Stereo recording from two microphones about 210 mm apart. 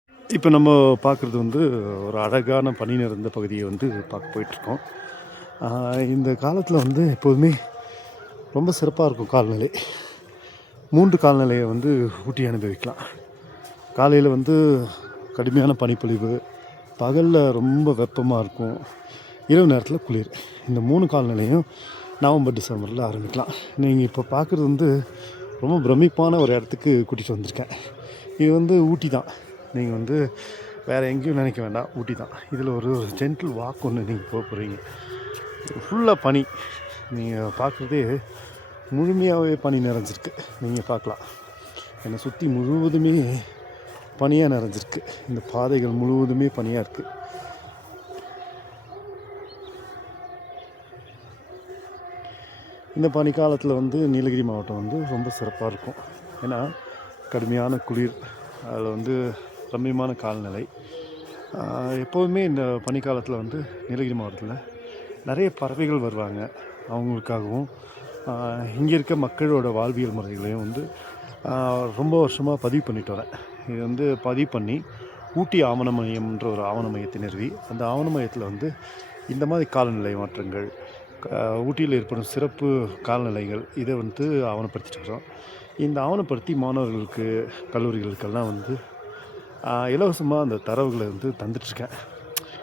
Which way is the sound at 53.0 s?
15° left (ahead or behind).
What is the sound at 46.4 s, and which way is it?
A man's voice, 15° left (ahead or behind).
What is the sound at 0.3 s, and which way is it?
A man's voice, centre (ahead or behind).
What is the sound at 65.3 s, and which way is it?
A man's voice, 10° left (ahead or behind).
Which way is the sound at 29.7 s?
10° left (ahead or behind).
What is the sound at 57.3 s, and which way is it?
A man's voice, 15° left (ahead or behind).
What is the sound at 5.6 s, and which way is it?
A man's voice, 10° left (ahead or behind).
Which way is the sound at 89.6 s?
10° left (ahead or behind).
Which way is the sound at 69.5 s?
10° left (ahead or behind).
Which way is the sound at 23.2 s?
25° left (ahead or behind).